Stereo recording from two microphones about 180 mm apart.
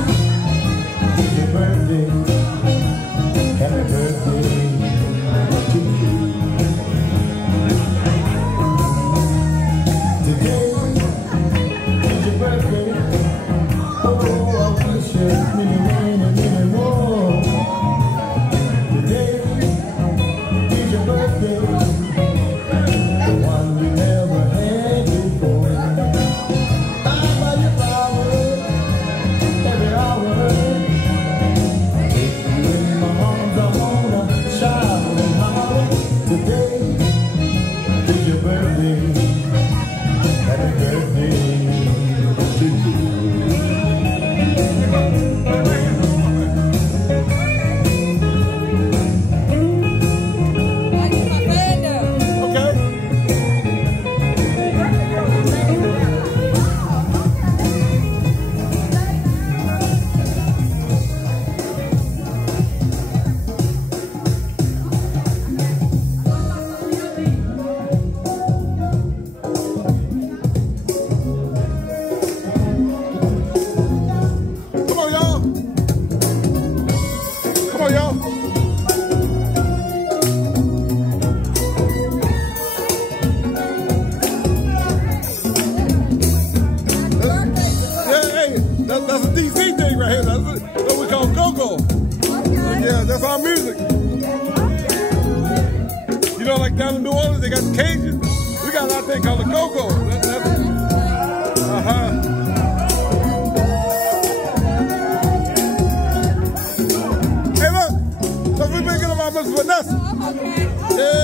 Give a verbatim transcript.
Happy birthday, happy birthday to you. Today is your birthday. Oh, I wish you many, many, many more. Today is your birthday, the one we never had before. I buy you flowers every hour. Take you in my arms, I wanna shout and holler. Today is your birthday. Happy birthday to you. That's a D C thing right here. That's what we call go-go. Okay. Yeah, that's our music. Okay. You know, like down in New Orleans, they got the Cajun. We got our thing called the go-go. That, uh-huh. Hey, look. So we're making them our Miss Vanessa. Oh, okay. Yeah.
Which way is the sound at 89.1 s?
30° left (ahead or behind).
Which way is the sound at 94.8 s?
65° left (ahead or behind).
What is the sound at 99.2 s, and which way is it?
Speech, 5° left (ahead or behind).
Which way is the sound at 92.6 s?
20° left (ahead or behind).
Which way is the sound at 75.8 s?
60° left (ahead or behind).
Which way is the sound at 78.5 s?
45° left (ahead or behind).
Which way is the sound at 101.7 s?
10° left (ahead or behind).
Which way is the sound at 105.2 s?
50° left (ahead or behind).